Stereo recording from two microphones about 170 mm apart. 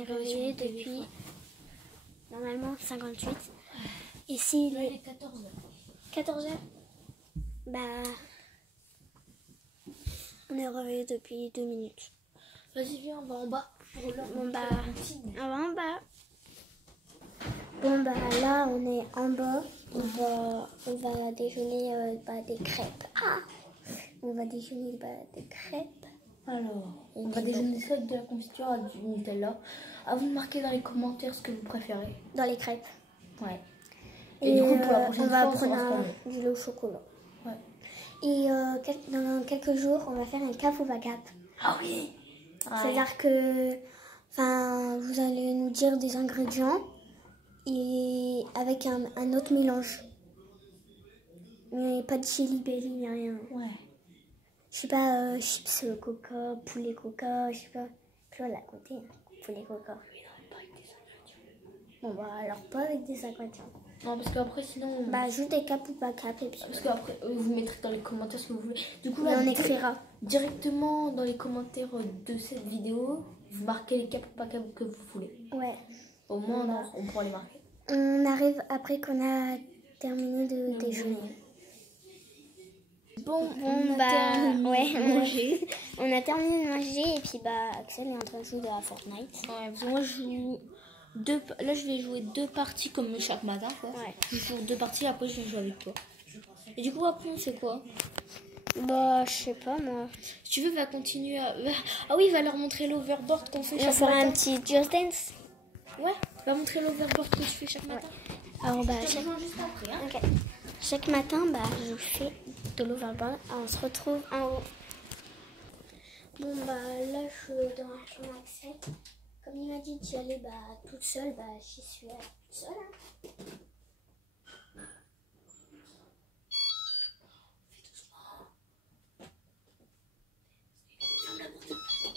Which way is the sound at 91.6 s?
20° right (ahead or behind).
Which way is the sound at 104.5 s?
10° right (ahead or behind).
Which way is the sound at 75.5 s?
20° right (ahead or behind).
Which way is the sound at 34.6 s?
15° right (ahead or behind).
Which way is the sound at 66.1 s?
25° right (ahead or behind).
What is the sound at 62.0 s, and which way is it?
A woman's voice, 20° right (ahead or behind).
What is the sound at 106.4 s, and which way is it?
Speech, 75° right (ahead or behind).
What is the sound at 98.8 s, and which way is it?
Speech, 5° left (ahead or behind).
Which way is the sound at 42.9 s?
25° right (ahead or behind).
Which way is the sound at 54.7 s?
25° right (ahead or behind).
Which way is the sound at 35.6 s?
20° right (ahead or behind).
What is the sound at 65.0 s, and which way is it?
A woman's voice, 20° right (ahead or behind).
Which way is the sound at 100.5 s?
50° right (ahead or behind).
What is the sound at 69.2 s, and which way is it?
A woman's voice, 20° right (ahead or behind).